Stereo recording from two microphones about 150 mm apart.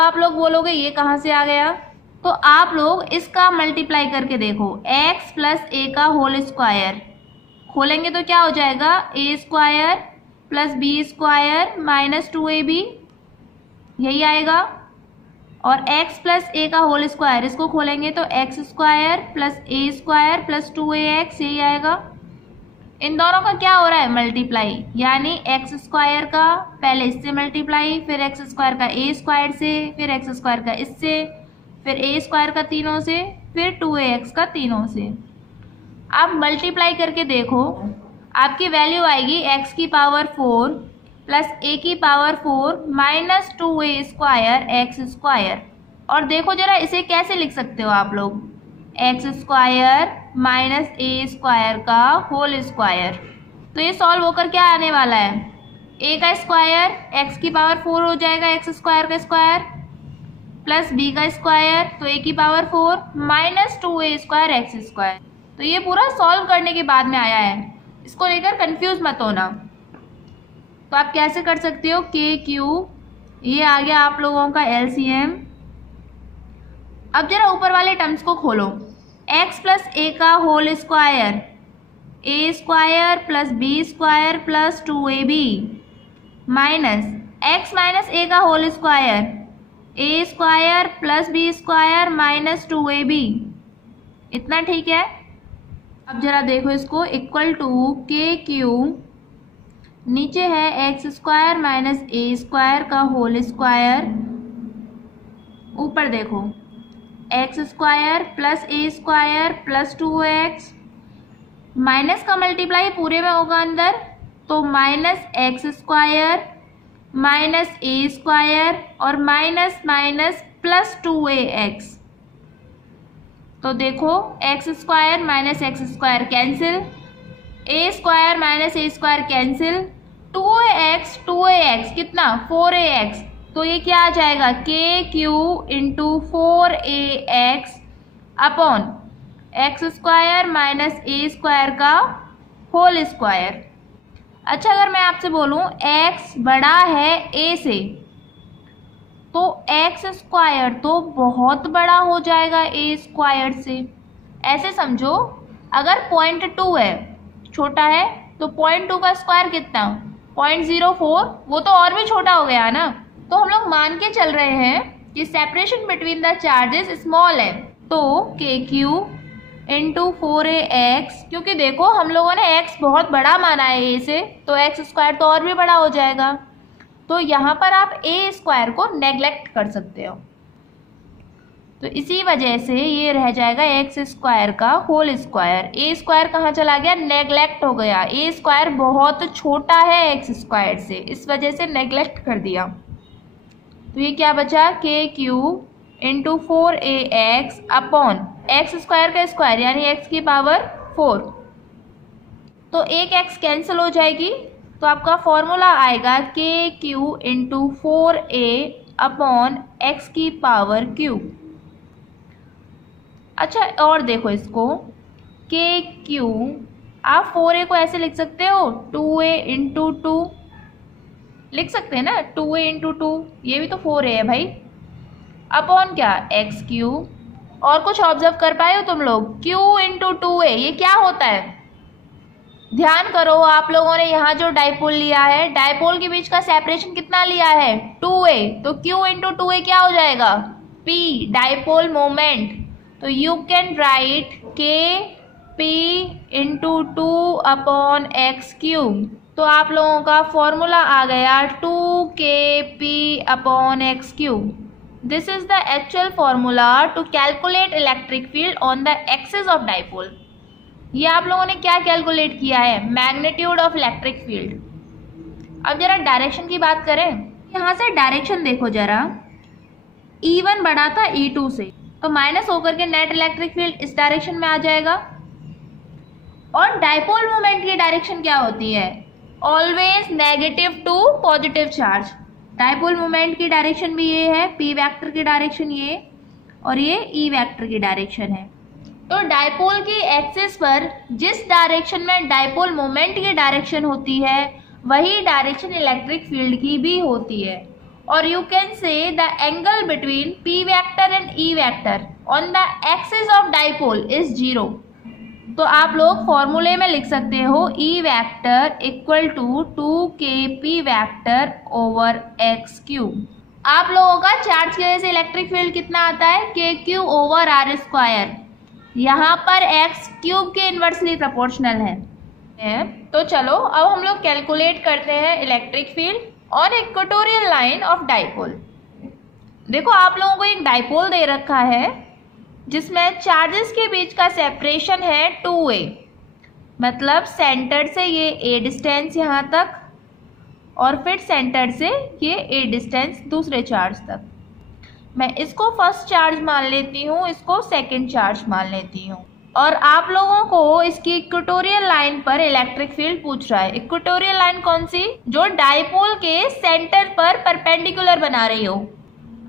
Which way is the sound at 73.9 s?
20° left (ahead or behind).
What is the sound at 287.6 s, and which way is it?
A woman's voice, 15° left (ahead or behind).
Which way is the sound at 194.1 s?
15° left (ahead or behind).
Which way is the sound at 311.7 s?
15° left (ahead or behind).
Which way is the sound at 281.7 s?
30° left (ahead or behind).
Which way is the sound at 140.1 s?
10° left (ahead or behind).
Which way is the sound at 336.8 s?
10° left (ahead or behind).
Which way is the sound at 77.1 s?
15° left (ahead or behind).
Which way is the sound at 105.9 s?
15° left (ahead or behind).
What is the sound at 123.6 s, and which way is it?
A woman's voice, 15° left (ahead or behind).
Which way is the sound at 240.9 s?
15° left (ahead or behind).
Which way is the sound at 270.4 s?
15° left (ahead or behind).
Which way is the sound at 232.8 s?
15° left (ahead or behind).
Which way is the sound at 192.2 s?
20° left (ahead or behind).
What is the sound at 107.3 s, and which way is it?
A woman's voice, 20° left (ahead or behind).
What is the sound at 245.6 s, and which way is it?
A woman's voice, 15° left (ahead or behind).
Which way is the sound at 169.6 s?
15° left (ahead or behind).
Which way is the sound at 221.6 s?
10° left (ahead or behind).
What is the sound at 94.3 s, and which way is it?
A woman's voice, 10° left (ahead or behind).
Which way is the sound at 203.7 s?
15° left (ahead or behind).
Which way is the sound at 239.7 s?
15° left (ahead or behind).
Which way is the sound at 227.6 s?
15° left (ahead or behind).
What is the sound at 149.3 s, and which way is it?
A woman's voice, 10° left (ahead or behind).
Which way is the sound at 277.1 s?
15° left (ahead or behind).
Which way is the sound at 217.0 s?
10° left (ahead or behind).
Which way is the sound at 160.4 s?
5° left (ahead or behind).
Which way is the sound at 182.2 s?
20° left (ahead or behind).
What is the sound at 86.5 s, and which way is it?
A woman's voice, 10° left (ahead or behind).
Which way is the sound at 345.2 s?
10° left (ahead or behind).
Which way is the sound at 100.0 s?
15° left (ahead or behind).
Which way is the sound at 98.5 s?
20° left (ahead or behind).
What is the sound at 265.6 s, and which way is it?
A woman's voice, 15° left (ahead or behind).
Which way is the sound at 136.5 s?
10° left (ahead or behind).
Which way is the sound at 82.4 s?
15° left (ahead or behind).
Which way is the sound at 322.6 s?
20° left (ahead or behind).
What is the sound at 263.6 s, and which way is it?
A woman's voice, 15° left (ahead or behind).